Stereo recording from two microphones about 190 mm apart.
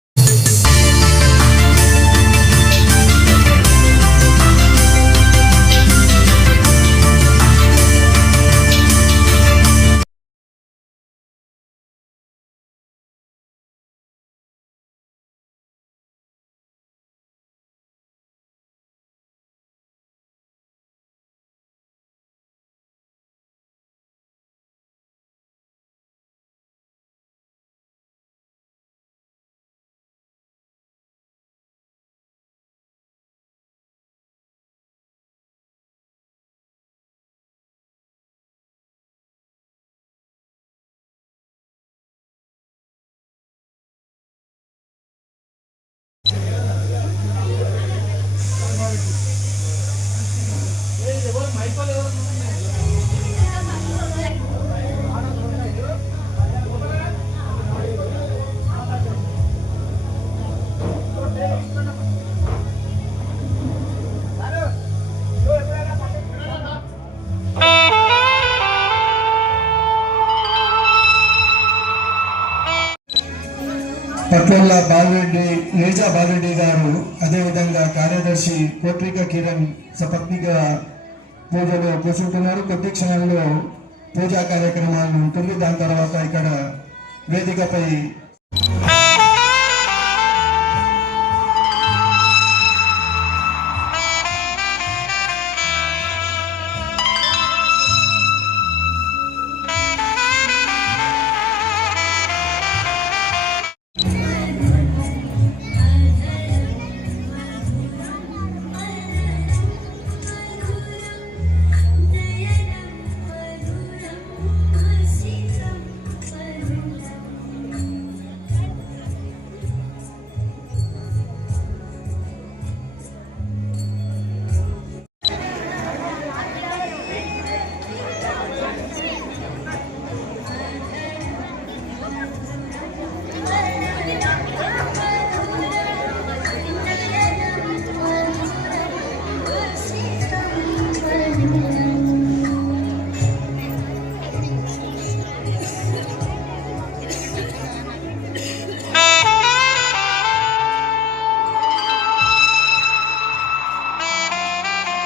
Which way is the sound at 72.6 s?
5° left (ahead or behind).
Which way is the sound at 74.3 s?
55° right (ahead or behind).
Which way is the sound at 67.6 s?
5° left (ahead or behind).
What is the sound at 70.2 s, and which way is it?
Music, 5° left (ahead or behind).